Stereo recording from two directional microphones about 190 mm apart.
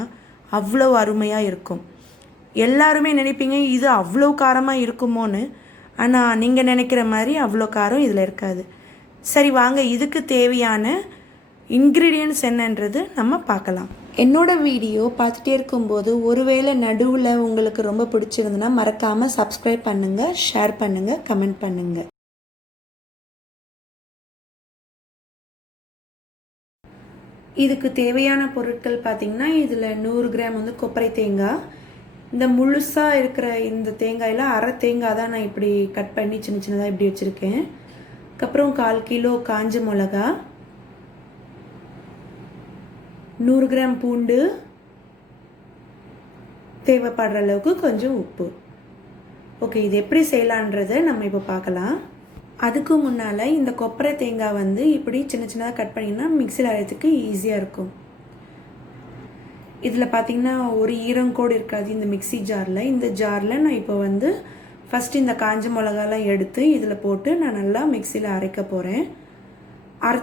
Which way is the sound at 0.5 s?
15° left (ahead or behind).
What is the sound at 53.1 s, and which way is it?
A woman's voice, 15° left (ahead or behind).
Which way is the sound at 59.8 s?
15° left (ahead or behind).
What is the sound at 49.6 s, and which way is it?
A woman's voice, 15° left (ahead or behind).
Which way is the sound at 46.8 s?
15° left (ahead or behind).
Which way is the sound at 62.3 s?
15° left (ahead or behind).